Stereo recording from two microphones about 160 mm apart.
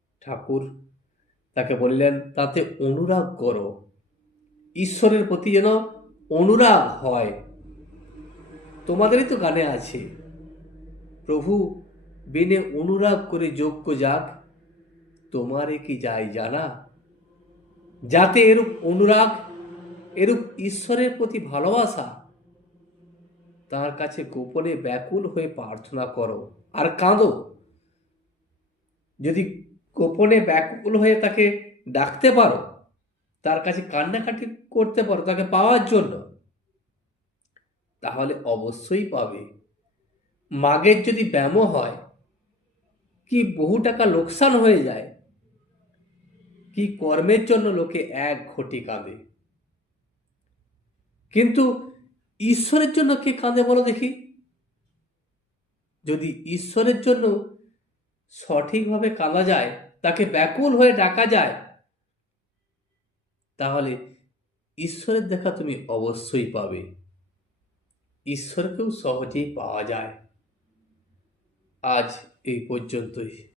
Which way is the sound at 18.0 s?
45° left (ahead or behind).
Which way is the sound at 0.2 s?
45° left (ahead or behind).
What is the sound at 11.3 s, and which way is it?
A man's voice, 45° left (ahead or behind).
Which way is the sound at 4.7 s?
45° left (ahead or behind).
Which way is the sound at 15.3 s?
40° left (ahead or behind).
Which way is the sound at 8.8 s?
45° left (ahead or behind).